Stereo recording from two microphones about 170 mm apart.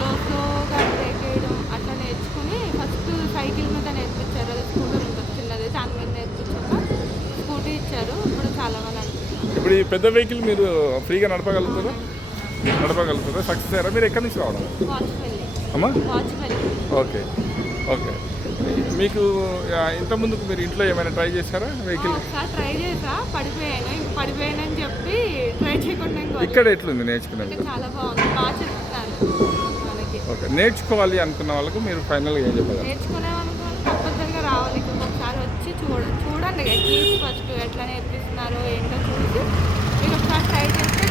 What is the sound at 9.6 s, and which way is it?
Speech, 10° left (ahead or behind).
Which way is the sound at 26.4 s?
15° left (ahead or behind).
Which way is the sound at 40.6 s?
60° left (ahead or behind).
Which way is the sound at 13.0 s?
5° left (ahead or behind).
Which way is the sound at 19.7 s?
Centre (ahead or behind).